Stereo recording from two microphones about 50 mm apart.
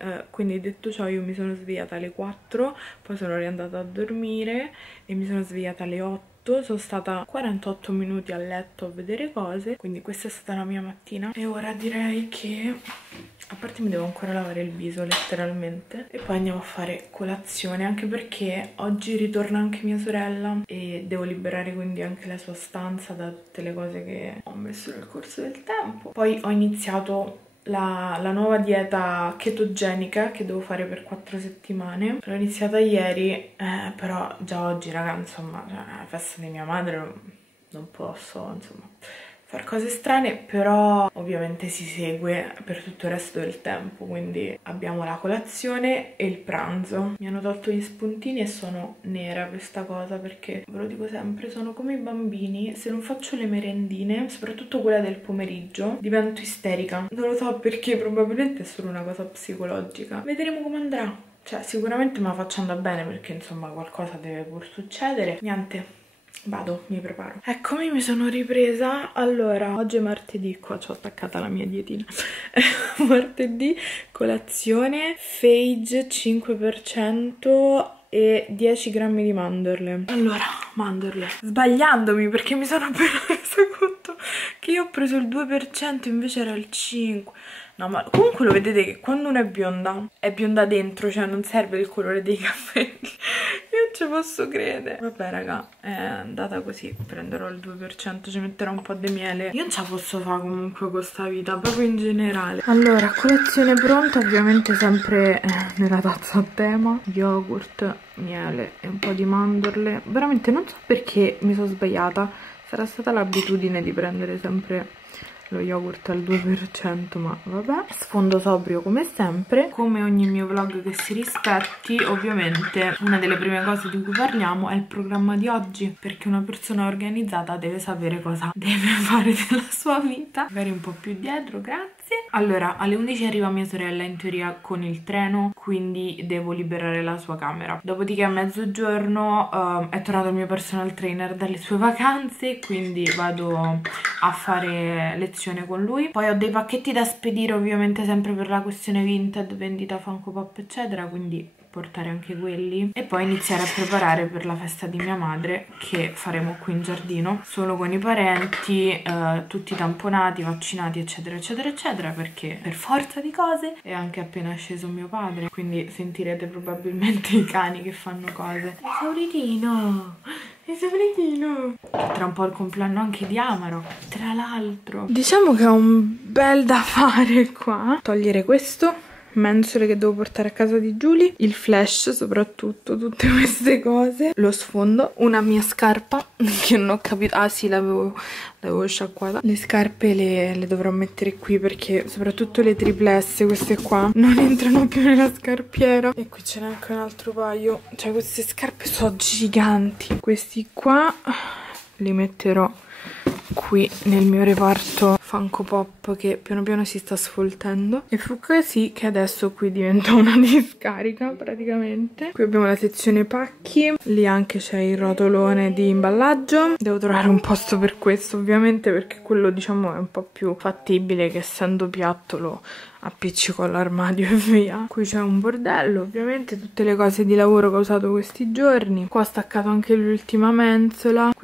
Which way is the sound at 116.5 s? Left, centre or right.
Right.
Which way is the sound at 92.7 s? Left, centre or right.
Centre.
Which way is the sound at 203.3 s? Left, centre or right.
Centre.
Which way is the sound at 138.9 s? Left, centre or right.
Centre.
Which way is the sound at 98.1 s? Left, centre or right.
Centre.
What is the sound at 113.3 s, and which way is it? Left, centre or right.
Speech, right.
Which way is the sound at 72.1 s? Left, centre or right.
Centre.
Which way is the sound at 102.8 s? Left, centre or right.
Right.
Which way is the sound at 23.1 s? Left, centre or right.
Centre.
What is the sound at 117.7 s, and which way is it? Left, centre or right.
Speech, right.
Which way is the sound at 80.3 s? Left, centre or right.
Centre.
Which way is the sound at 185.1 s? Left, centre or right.
Centre.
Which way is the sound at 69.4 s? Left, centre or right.
Centre.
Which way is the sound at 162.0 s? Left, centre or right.
Centre.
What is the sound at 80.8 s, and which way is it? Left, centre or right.
Speech, centre.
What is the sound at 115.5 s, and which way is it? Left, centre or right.
Speech, right.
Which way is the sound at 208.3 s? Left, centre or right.
Centre.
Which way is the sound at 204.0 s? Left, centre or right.
Centre.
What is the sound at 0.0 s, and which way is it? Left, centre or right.
Speech, centre.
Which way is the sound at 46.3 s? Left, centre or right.
Centre.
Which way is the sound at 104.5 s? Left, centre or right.
Right.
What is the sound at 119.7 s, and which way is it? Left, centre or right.
Speech, centre.